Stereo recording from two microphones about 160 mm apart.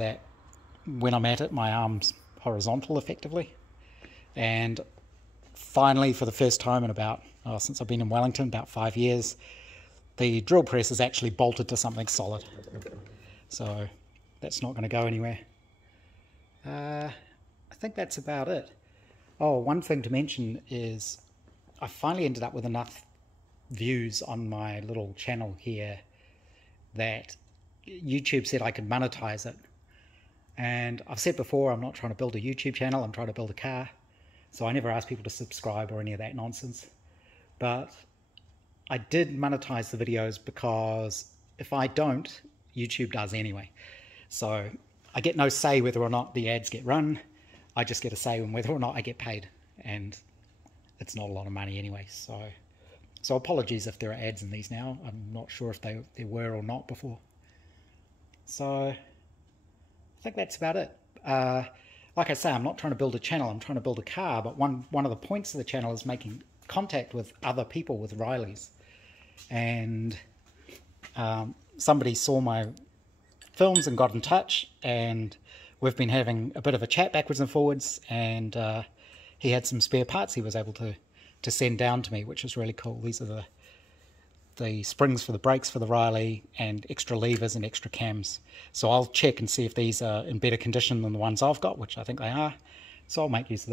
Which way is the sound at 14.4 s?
Centre (ahead or behind).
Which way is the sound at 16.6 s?
Centre (ahead or behind).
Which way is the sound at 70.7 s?
Centre (ahead or behind).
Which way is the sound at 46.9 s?
10° left (ahead or behind).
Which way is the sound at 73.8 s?
Centre (ahead or behind).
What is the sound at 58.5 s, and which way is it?
Speech, 20° left (ahead or behind).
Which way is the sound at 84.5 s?
Centre (ahead or behind).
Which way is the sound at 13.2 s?
Centre (ahead or behind).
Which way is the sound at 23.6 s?
Centre (ahead or behind).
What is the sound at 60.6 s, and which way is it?
Speech, 10° left (ahead or behind).